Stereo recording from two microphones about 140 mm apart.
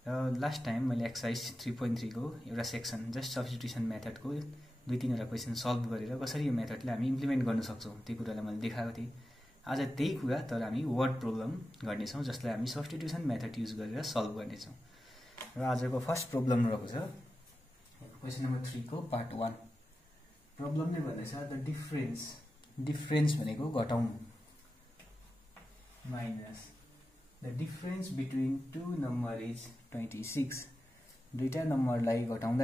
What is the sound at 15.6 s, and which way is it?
Speech, centre (ahead or behind).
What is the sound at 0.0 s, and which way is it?
Speech, centre (ahead or behind).